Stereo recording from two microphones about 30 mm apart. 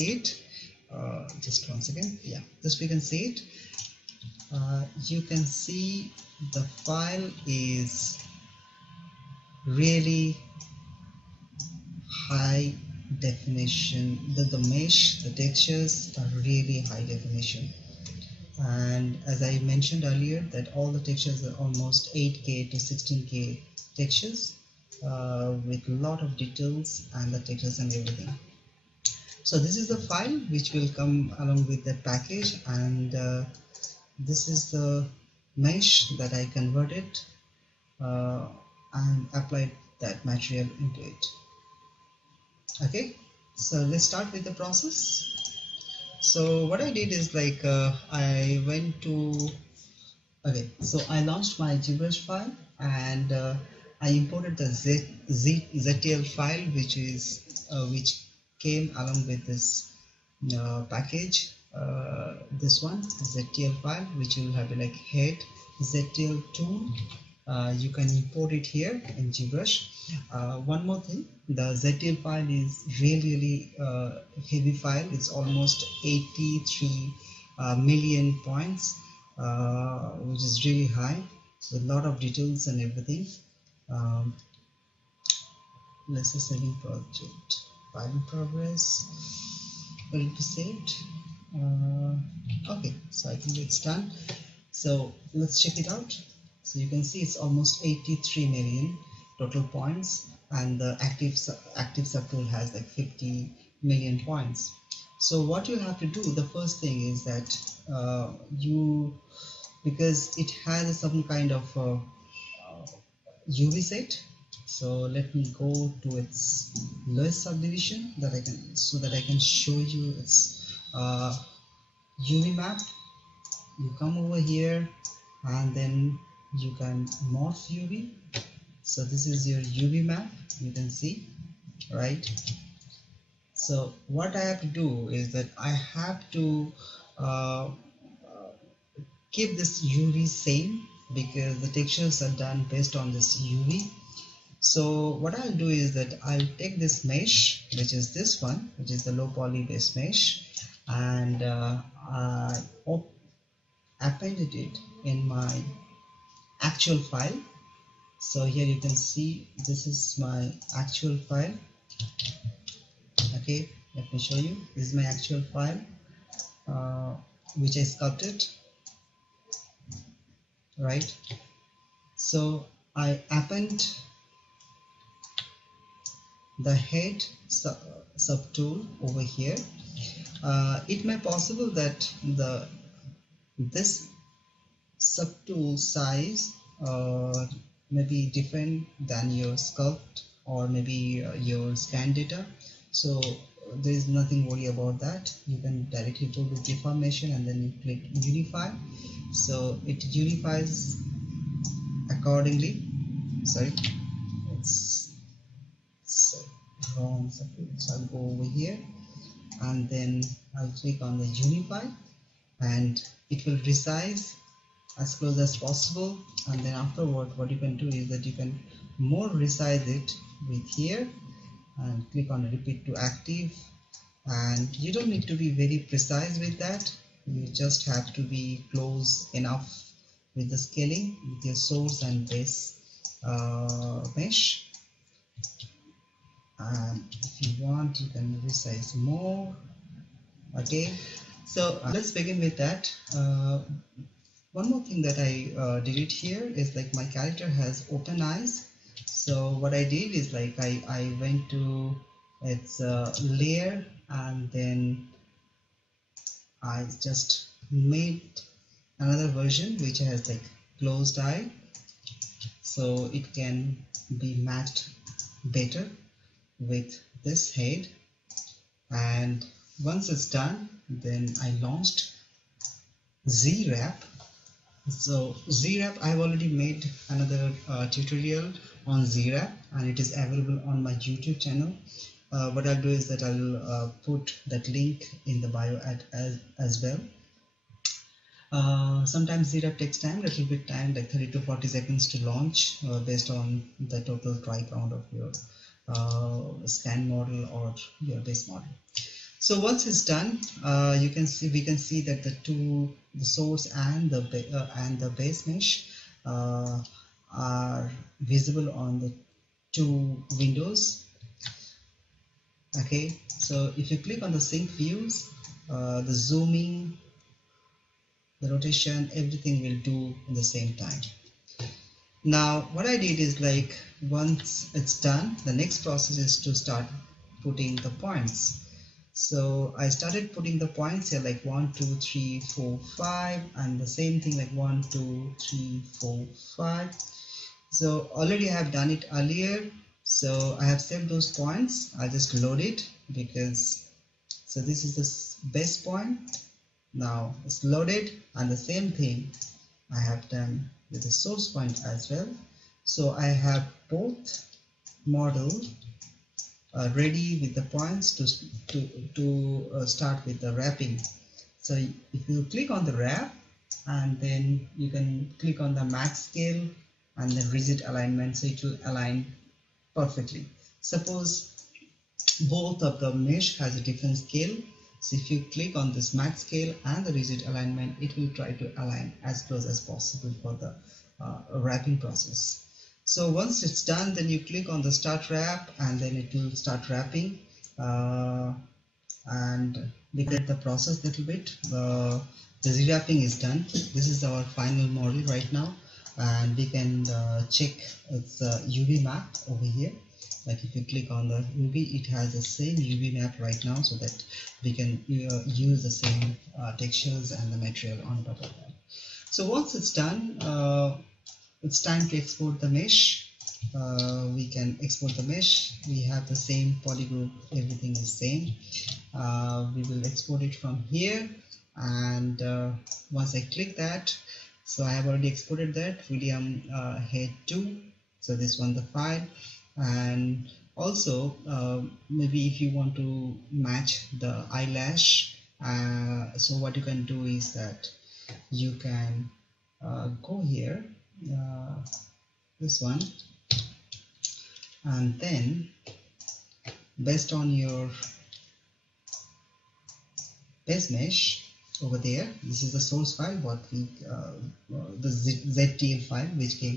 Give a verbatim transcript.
it. Uh, just once again, yeah, this we can see it. Uh, you can see the file is really high definition. The, the mesh, the textures are really high definition, and as I mentioned earlier that all the textures are almost eight K to sixteen K textures uh, with a lot of details and the textures and everything. So this is the file which will come along with the package, and uh, this is the mesh that I converted uh, and applied that material into it. Okay, so let's start with the process. So what I did is like uh, I went to okay so I launched my ZBrush file, and uh, I imported the Z, Z, ZTL file which is uh, which came along with this uh, package, uh, this one Z T L file, which will have a like head Z T L tool. Uh, you can import it here in ZBrush. Uh, one more thing, the Z T L file is really really uh, heavy file. It's almost eighty-three uh, million points, uh, which is really high with a lot of details and everything. Um, let's say saving project, file in progress, will it be saved? Uh, okay, so I think it's done. So let's check it out. So you can see it's almost eighty-three million total points, and the active active subtool has like fifty million points. So what you have to do, the first thing is that uh, you, because it has some kind of uh, U V set. So let me go to its lowest subdivision that I can, so that I can show you its uh, U V map. You come over here and then you can morph U V. So this is your U V map, you can see, right? So what I have to do is that I have to uh, keep this U V same, because the textures are done based on this U V. So what I'll do is that I'll take this mesh, which is this one, which is the low poly based mesh, and uh, I appended it in my actual file. So here you can see this is my actual file. Okay, let me show you. This is my actual file uh, which I sculpted, right? So I append the head sub, subtool over here. Uh, it may possible that the this subtool size uh, may be different than your sculpt or maybe uh, your scan data. So there is nothing worry about that. You can directly go to deformation and then you click unify. So it unifies accordingly. Sorry, it's, it's wrong subtool. So I'll go over here and then I'll click on the unify, and it will resize as close as possible. And then afterward, what you can do is that you can more resize it with here and click on repeat to active, and you don't need to be very precise with that. You just have to be close enough with the scaling with your source and base uh, mesh. and if you want you can resize more. Okay, so uh, let's begin with that. Uh, one more thing that I uh, did here is like my character has open eyes. So what I did is like I, I went to its uh, layer and then I just made another version which has like closed eye, so it can be matched better with this head. And once it's done, then I launched Z wrap. So Z wrap, I've already made another uh, tutorial on Z wrap and it is available on my YouTube channel. Uh, what I'll do is that I'll uh, put that link in the bio at, as, as well. Uh, sometimes Z wrap takes time, a little bit time, like thirty to forty seconds to launch uh, based on the total try count of your uh, scan model or your base model. So once it's done, uh, you can see we can see that the two, the source and the uh, and the base mesh uh, are visible on the two windows. Okay, so if you click on the sync views, uh, the zooming, the rotation, everything will do in the same time. Now what I did is like once it's done, the next process is to start putting the points. So I started putting the points here like one, two, three, four, five, and the same thing like one, two, three, four, five. So already I have done it earlier. So I have saved those points. I just load it because so this is the base point. Now it's loaded, and the same thing I have done with the source point as well. So I have both model uh, ready with the points to to to uh, start with the wrapping. So if you click on the wrap, and then you can click on the max scale and then rigid alignment, so it will align perfectly. Suppose both of the mesh has a different scale. So if you click on this max scale and the rigid alignment, it will try to align as close as possible for the uh, wrapping process. So once it's done, then you click on the start wrap and then it will start wrapping. Uh, and we get the process a little bit. Uh, the Z wrapping is done. This is our final model right now, and we can uh, check its uh, U V map over here. Like if you click on the U V, it has the same U V map right now, so that we can uh, use the same uh, textures and the material on top of that. So once it's done, uh, it's time to export the mesh. Uh, we can export the mesh. We have the same polygroup, everything is same. Uh, we will export it from here, and uh, once I click that, so I have already exported that William uh, head two. So this one the file. And also uh, maybe if you want to match the eyelash, uh, so what you can do is that you can uh, go here, uh, this one, and then based on your base mesh over there, this is the source file, what we uh, the Z T L file which came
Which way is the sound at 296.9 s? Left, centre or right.
Centre.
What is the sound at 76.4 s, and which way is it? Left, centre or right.
Speech, centre.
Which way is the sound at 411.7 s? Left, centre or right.
Centre.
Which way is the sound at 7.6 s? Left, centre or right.
Centre.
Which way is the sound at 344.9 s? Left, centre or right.
Left.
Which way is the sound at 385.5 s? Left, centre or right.
Centre.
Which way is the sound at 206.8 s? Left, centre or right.
Left.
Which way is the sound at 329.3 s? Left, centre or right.
Centre.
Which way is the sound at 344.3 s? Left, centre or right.
Centre.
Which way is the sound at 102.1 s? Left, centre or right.
Centre.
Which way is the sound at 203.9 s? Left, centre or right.
Centre.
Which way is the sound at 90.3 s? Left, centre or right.
Centre.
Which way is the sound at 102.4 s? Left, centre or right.
Centre.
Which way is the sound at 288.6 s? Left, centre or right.
Centre.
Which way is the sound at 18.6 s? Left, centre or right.
Centre.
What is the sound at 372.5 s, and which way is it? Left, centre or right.
Speech, centre.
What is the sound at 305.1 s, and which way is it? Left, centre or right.
Speech, centre.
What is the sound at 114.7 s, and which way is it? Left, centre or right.
Speech, centre.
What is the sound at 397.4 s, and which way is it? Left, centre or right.
Speech, centre.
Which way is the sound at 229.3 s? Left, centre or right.
Centre.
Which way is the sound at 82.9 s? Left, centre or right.
Left.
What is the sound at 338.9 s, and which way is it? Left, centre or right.
Speech, left.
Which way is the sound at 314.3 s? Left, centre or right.
Centre.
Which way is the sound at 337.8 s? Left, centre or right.
Centre.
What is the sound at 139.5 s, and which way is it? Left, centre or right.
Speech, centre.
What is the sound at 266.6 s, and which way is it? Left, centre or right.
Speech, centre.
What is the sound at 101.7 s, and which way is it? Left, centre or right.
Speech, left.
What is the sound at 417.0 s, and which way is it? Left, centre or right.
Speech, centre.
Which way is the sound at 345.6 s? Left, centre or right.
Centre.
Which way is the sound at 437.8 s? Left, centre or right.
Centre.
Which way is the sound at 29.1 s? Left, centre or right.
Centre.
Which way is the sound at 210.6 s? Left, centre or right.
Centre.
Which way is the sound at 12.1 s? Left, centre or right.
Centre.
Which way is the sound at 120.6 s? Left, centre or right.
Centre.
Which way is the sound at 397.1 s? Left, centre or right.
Centre.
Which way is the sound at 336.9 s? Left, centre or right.
Centre.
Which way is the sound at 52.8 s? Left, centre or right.
Centre.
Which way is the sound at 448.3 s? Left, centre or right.
Left.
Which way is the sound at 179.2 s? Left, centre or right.
Centre.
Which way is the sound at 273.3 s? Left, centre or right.
Centre.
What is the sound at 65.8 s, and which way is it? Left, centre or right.
Speech, centre.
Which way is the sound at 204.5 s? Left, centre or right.
Centre.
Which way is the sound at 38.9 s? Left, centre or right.
Centre.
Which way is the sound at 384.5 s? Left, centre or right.
Centre.